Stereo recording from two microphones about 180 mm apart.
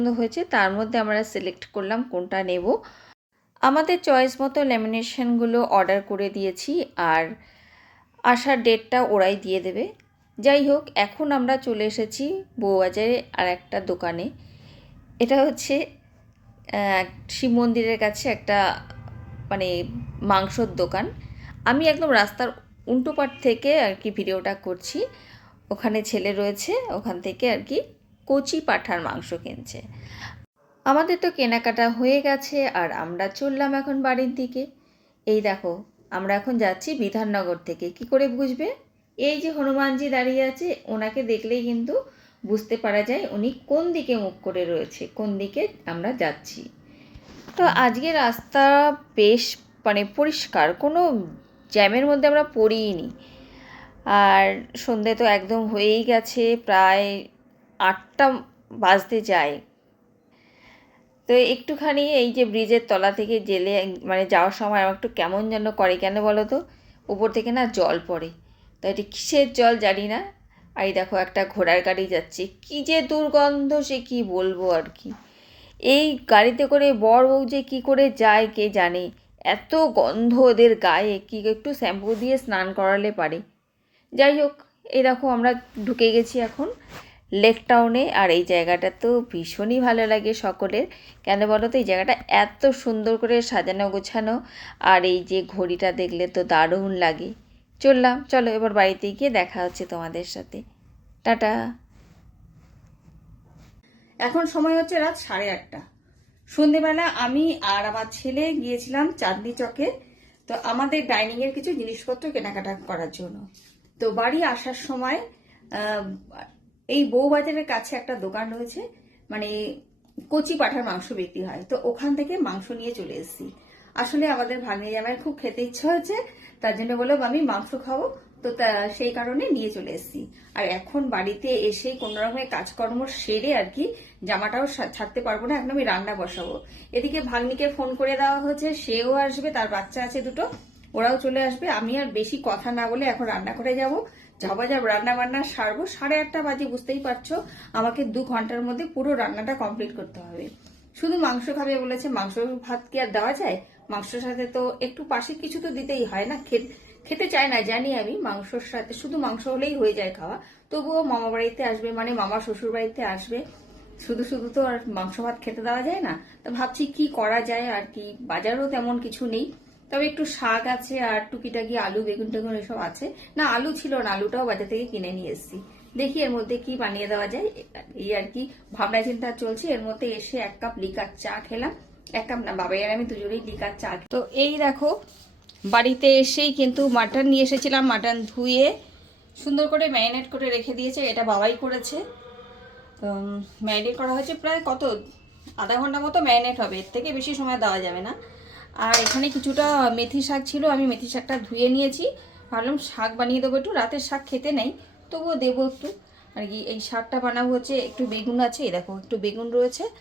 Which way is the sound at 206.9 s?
10° right (ahead or behind).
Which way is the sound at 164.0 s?
15° left (ahead or behind).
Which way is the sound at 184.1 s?
10° right (ahead or behind).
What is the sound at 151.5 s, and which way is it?
Speech, 15° left (ahead or behind).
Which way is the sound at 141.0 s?
10° left (ahead or behind).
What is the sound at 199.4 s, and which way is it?
A woman's voice, 5° right (ahead or behind).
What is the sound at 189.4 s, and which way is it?
A woman's voice, 15° right (ahead or behind).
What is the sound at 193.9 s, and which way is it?
A woman's voice, 20° right (ahead or behind).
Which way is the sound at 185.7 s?
Centre (ahead or behind).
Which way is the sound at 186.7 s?
Centre (ahead or behind).